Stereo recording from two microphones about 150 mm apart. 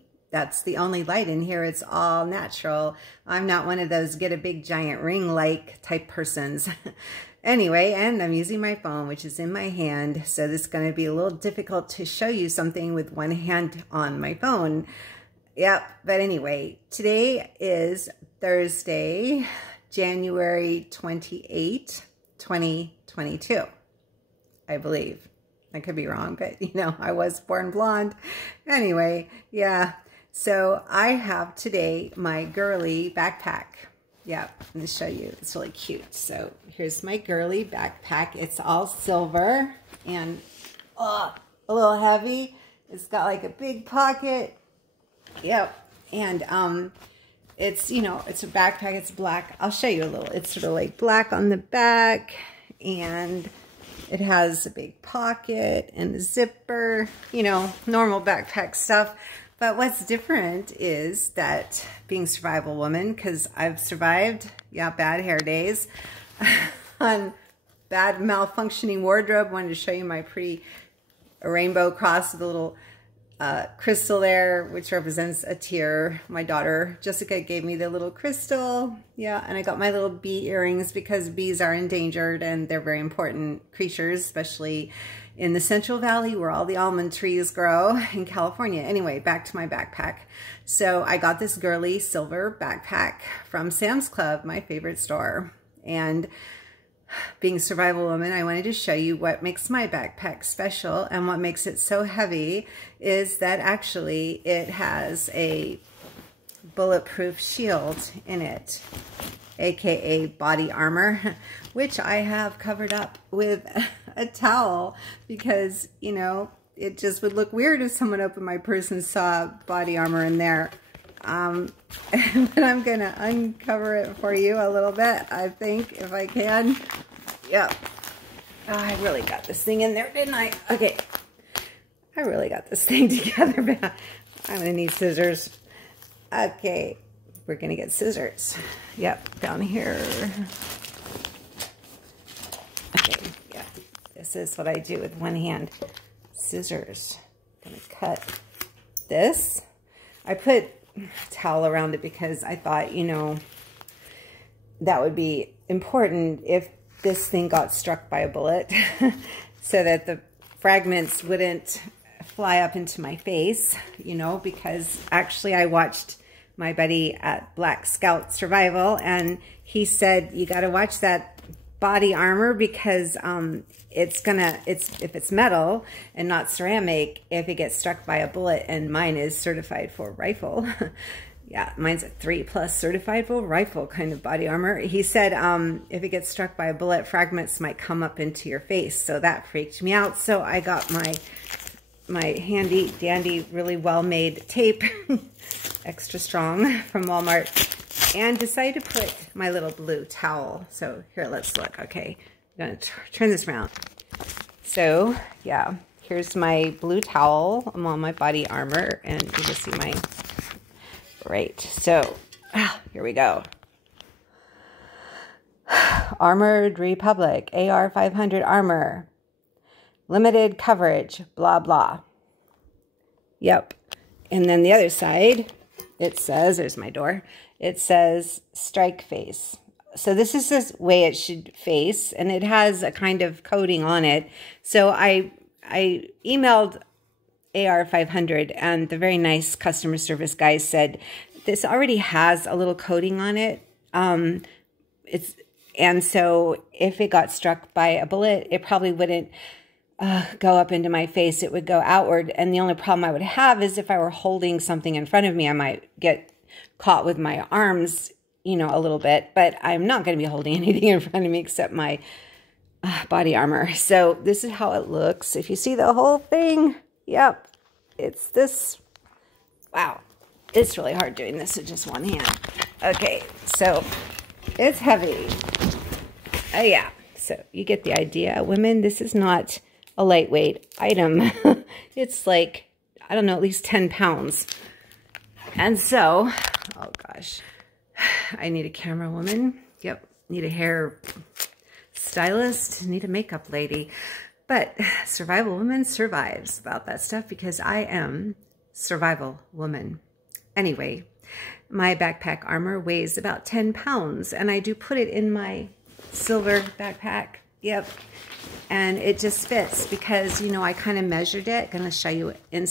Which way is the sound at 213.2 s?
10° right (ahead or behind).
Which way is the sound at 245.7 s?
Centre (ahead or behind).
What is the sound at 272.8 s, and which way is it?
Speech, 15° right (ahead or behind).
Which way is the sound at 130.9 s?
25° left (ahead or behind).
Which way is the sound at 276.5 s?
15° right (ahead or behind).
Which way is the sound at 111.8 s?
20° right (ahead or behind).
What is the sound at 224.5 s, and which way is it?
Speech, 45° right (ahead or behind).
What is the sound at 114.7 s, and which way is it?
A woman's voice, 35° right (ahead or behind).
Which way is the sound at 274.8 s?
5° left (ahead or behind).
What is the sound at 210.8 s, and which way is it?
Music, centre (ahead or behind).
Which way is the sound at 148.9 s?
15° right (ahead or behind).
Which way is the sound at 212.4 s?
5° left (ahead or behind).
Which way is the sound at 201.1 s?
15° right (ahead or behind).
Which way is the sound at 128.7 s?
25° right (ahead or behind).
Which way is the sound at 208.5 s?
15° left (ahead or behind).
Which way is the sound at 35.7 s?
40° right (ahead or behind).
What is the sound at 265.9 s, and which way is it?
Speech, 10° left (ahead or behind).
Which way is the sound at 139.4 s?
Centre (ahead or behind).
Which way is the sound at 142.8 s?
25° left (ahead or behind).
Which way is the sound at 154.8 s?
20° right (ahead or behind).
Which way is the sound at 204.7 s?
5° left (ahead or behind).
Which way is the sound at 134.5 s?
10° right (ahead or behind).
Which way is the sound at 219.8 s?
35° right (ahead or behind).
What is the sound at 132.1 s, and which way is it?
A woman's voice, 20° right (ahead or behind).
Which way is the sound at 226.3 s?
25° right (ahead or behind).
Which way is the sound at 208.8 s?
5° right (ahead or behind).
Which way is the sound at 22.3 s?
20° right (ahead or behind).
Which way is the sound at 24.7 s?
20° right (ahead or behind).